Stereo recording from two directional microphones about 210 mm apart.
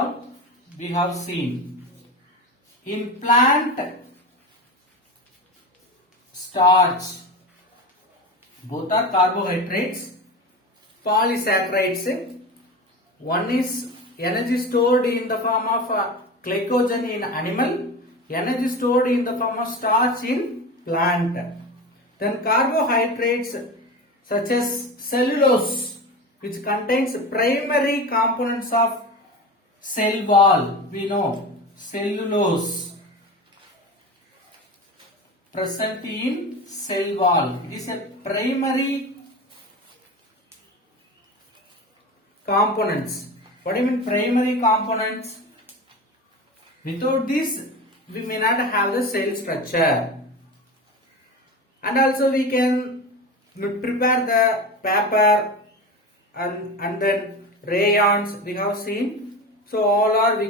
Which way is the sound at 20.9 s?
45° left (ahead or behind).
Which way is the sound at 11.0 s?
45° left (ahead or behind).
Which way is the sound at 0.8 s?
35° left (ahead or behind).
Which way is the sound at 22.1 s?
45° left (ahead or behind).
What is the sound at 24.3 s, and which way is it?
Speech, 45° left (ahead or behind).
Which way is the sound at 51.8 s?
45° left (ahead or behind).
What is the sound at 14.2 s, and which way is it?
A man's voice, 50° left (ahead or behind).